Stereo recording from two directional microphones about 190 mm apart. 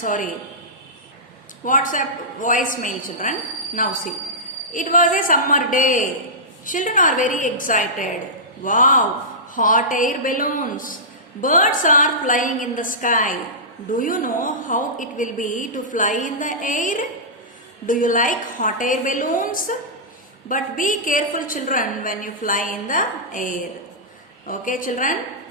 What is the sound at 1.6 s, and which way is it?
A woman's voice, 45° left (ahead or behind).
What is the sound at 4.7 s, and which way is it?
A woman's voice, 45° left (ahead or behind).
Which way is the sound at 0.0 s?
45° left (ahead or behind).